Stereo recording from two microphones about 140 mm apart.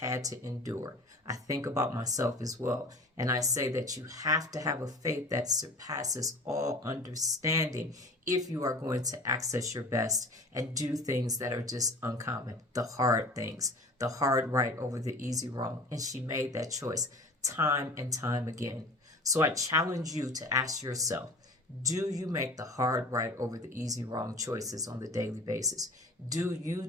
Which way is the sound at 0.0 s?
25° right (ahead or behind).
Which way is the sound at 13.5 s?
25° right (ahead or behind).